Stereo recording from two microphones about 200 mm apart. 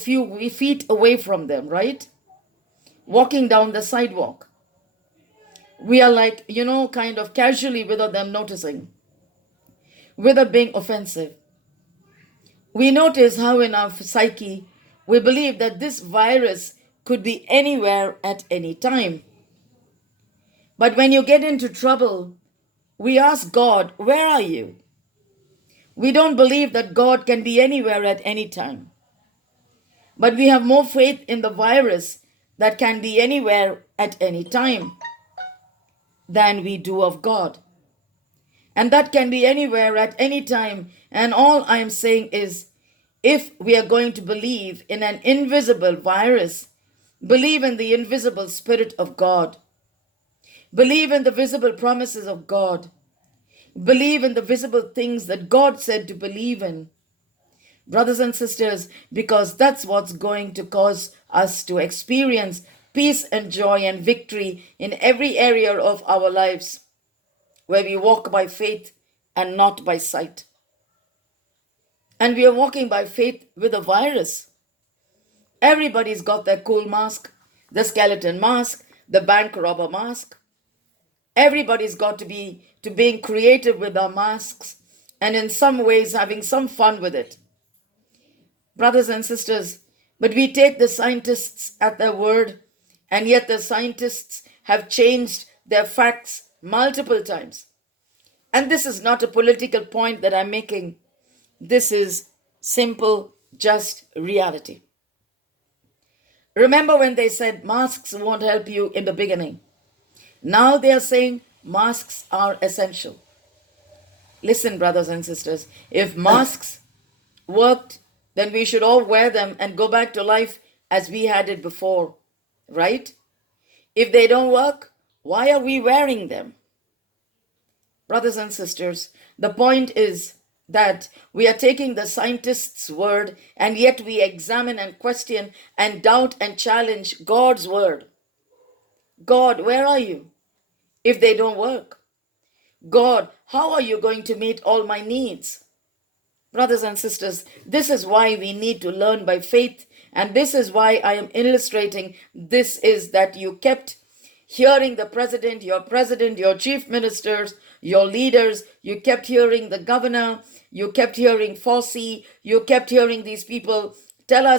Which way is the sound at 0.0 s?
45° right (ahead or behind).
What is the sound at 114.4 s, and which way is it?
Speech, 40° right (ahead or behind).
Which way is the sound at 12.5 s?
40° right (ahead or behind).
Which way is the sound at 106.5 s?
45° right (ahead or behind).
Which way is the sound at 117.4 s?
45° right (ahead or behind).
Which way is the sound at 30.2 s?
45° right (ahead or behind).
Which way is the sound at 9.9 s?
45° right (ahead or behind).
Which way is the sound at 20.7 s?
45° right (ahead or behind).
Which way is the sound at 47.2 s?
45° right (ahead or behind).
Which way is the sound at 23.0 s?
45° right (ahead or behind).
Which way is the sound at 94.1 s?
45° right (ahead or behind).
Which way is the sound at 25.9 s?
45° right (ahead or behind).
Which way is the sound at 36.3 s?
35° right (ahead or behind).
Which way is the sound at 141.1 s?
45° right (ahead or behind).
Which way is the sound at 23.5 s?
40° right (ahead or behind).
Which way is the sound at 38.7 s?
40° right (ahead or behind).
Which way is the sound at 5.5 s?
45° right (ahead or behind).